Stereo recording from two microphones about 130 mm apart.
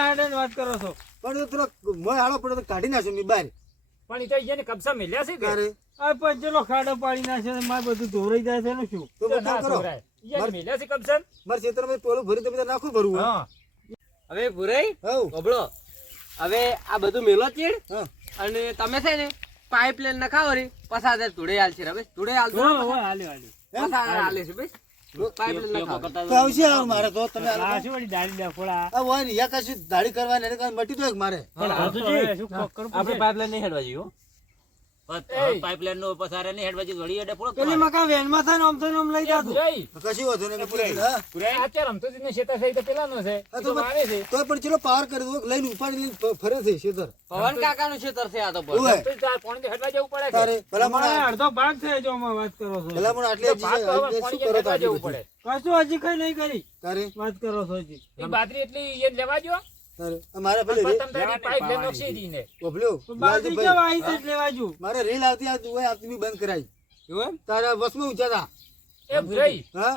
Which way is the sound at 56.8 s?
15° right (ahead or behind).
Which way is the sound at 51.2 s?
Centre (ahead or behind).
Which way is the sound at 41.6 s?
25° left (ahead or behind).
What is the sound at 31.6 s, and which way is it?
Speech, 15° right (ahead or behind).